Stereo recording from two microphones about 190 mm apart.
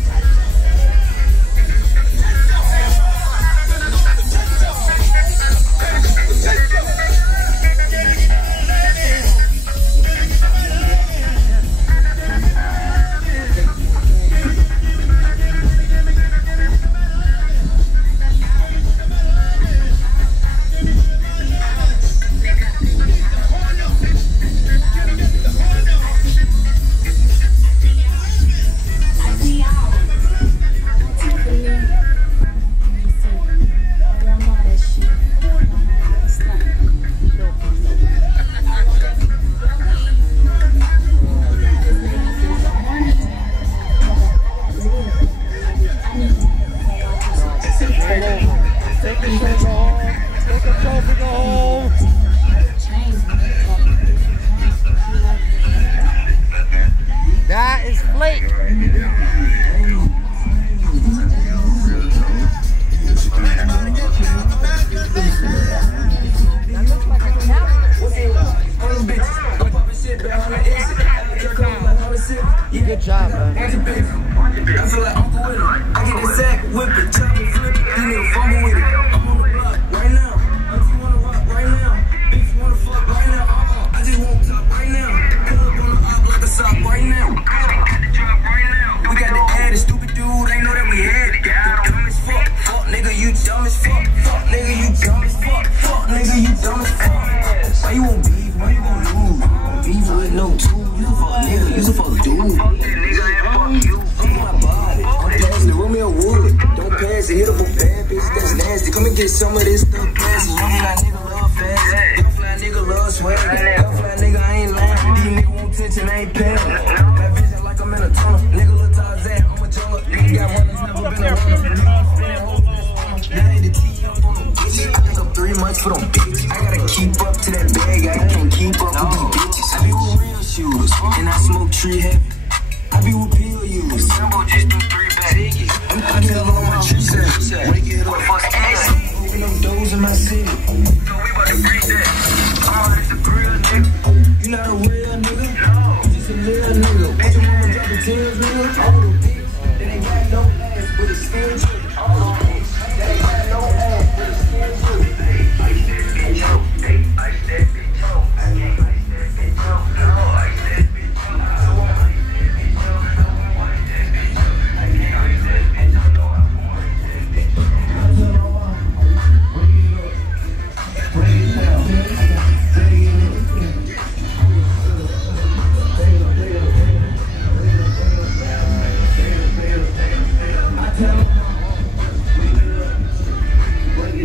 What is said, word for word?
That is Flake. That looks like a cow. Good job, man. I feel like Uncle with it. I get the sack, whip it, chop it, flip it, you nigga fumble with it. I'm on the block right now. If you wanna rock right now, if you wanna fuck right now, uh-uh. I just want top right now. Pull up on the op like a sock right now. We got the ad, a stupid dude, ain't know that we had it. Dumb as fuck, fuck nigga, you dumb as fuck. Fuck nigga, you dumb as fuck. Fuck nigga, you dumb as fuck. Why you won't beef? Why you gonna lose? Beef with no two. You a fuck nigga, you a fuck dude. Fuck that nigga, and fuck you. I'm my body, I'm passing the Romeo Wood. Don't pass it, hit up a bad bitch, that's nasty. Come and get some of this stuff passing. Young fly nigga love fast. Young fly nigga love swag. Young fly nigga, I ain't lying. These niggas want attention, I ain't paying. Got vision like I'm in a tunnel. Nigga look Tarzan, I'm a jeweler. Nigga got one that's never been a runner. Now they the T up on them bitches. I think up three months for them bitches. I gotta keep up to that bag. I can't keep up with these bitches. I be with real shooters, and I smoke tree heavy. I be with pill users. Simple, just do three bags. I be alone on my tree service. Wake it up. Open them doors in my city. So we about to breathe that. Oh, it's a real nigga. You not a real nigga? No. You just a little nigga. What you wanna drop the tears, nigga? All the bitch that ain't got no ass, but it's still true. All the bitch that ain't got no ass, but it's still true. Hey, ice that bitch out. Hey, ice that bitch out. I can't ice that bitch out. No, ice that bitch out. I don't want ice that bitch out. I don't want ice that bitch out. I can't ice that bitch out. No, I don't want ice that bitch out. Bring it down. Bring it down.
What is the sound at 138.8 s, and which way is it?
Music, 45° right (ahead or behind).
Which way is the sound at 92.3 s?
70° right (ahead or behind).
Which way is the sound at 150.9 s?
50° right (ahead or behind).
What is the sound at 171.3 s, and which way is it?
Music, 60° right (ahead or behind).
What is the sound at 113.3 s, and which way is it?
Music, 60° right (ahead or behind).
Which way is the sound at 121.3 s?
45° right (ahead or behind).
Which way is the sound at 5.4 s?
60° right (ahead or behind).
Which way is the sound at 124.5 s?
25° right (ahead or behind).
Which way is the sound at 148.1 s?
60° right (ahead or behind).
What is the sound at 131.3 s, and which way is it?
Music, 45° right (ahead or behind).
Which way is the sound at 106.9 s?
65° left (ahead or behind).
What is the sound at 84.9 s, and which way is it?
Music, 55° right (ahead or behind).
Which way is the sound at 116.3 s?
50° right (ahead or behind).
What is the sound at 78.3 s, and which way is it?
Music, 10° right (ahead or behind).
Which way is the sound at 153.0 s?
20° right (ahead or behind).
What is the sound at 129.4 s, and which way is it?
Music, 30° right (ahead or behind).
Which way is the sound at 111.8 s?
50° right (ahead or behind).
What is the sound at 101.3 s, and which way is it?
Music, 45° left (ahead or behind).